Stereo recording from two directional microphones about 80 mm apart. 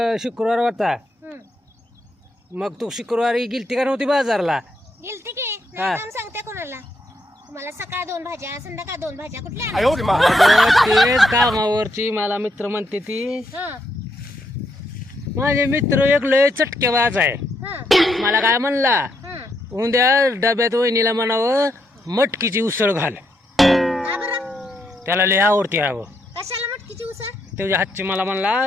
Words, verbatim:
शुक्रवार होता मग तू शुक्रवारी गेलती का नव्हती बाजारला? गेलती की नाही काम सांगते कोणाला तुम्हाला सकाळ दोन भाज्या संध्याकाळ दोन भाज्या कुठल्या तेच कामावरची मला मित्र म्हणते ती माझे मित्र एक लय चटकेबाज आहे मला काय म्हणला उद्या डब्यात वहिनीला म्हणावं मटकीची उसळ घाल त्याला लय आवडते हवं कशाला मटकीची उसळ त्याच्या हातची मला म्हणला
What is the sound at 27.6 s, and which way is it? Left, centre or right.
Speech, right.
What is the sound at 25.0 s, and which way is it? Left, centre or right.
Speech, right.